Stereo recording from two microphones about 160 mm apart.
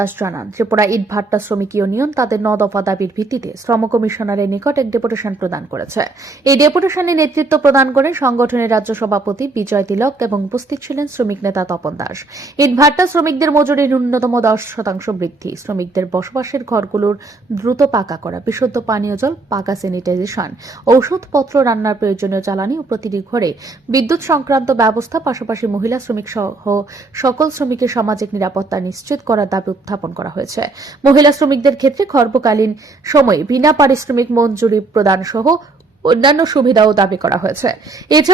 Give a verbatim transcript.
জানান ত্রিপুরা ইট ভাট্টা শ্রমিক ইউনিয়ন তাদের ন দফা দাবির ভিত্তিতে শ্রম কমিশনারের নিকট এক ডেপুটেশন প্রদান করেছে। এই ডেপুটেশনে নেতৃত্ব প্রদান করে সংগঠনের রাজ্য সভাপতি বিজয় তিলক এবং উপস্থিত ছিলেন শ্রমিক নেতা তপন দাস। ইট ভাট্টা শ্রমিকদের মজুরি ন্যূনতম দশ শতাংশ বৃদ্ধি, শ্রমিকদের বসবাসের ঘরগুলোর দ্রুত পাকা করা, বিশুদ্ধ পানীয় জল, পাকা স্যানিটাইজেশন, ঔষধপত্র, রান্নার প্রয়োজনীয় জ্বালানি ও প্রতিটি ঘরে বিদ্যুৎ সংক্রান্ত ব্যবস্থা, পাশাপাশি মহিলা শ্রমিক সহ সকল শ্রমিকের সামাজিক নিরাপত্তা নিশ্চিত করার দাবি উত্থাপন করা হয়েছে। মহিলা শ্রমিকদের ক্ষেত্রে খর্বকালীন সময়ে বিনা পারিশ্রমিক মজুরি প্রদান সহ অন্যান্য সুবিধাও দাবি করা হয়েছে।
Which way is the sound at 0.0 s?
15° right (ahead or behind).